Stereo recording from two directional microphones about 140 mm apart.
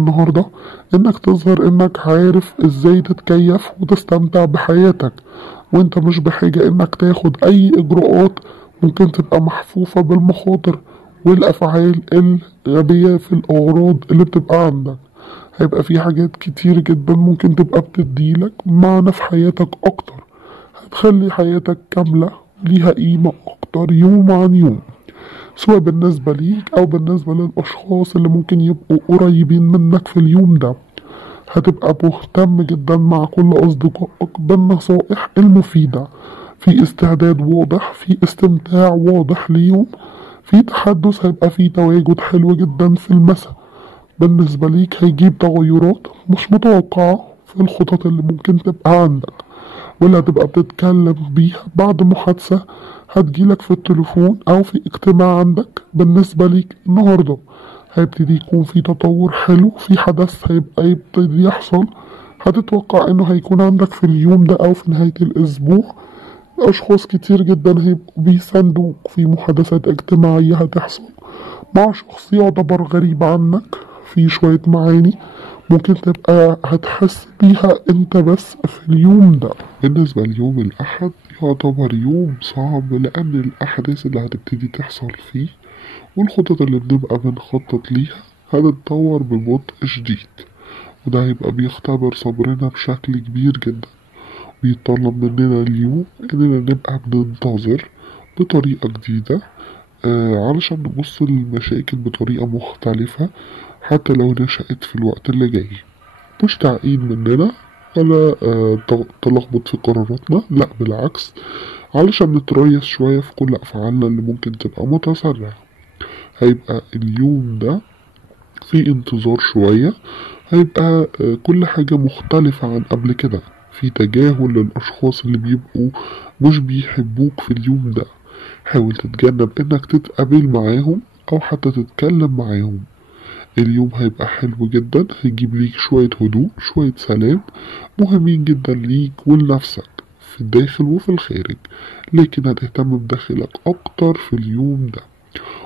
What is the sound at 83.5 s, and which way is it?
Speech, 50° right (ahead or behind).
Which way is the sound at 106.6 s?
50° right (ahead or behind).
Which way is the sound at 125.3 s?
35° right (ahead or behind).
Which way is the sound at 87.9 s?
50° right (ahead or behind).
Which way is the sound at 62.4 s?
15° right (ahead or behind).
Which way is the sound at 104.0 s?
55° right (ahead or behind).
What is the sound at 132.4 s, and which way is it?
Speech, 50° right (ahead or behind).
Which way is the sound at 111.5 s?
35° right (ahead or behind).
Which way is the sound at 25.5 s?
10° right (ahead or behind).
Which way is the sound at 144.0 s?
35° right (ahead or behind).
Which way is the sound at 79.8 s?
45° right (ahead or behind).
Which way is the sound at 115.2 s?
50° right (ahead or behind).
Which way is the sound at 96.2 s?
55° right (ahead or behind).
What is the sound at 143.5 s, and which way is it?
Speech, 25° right (ahead or behind).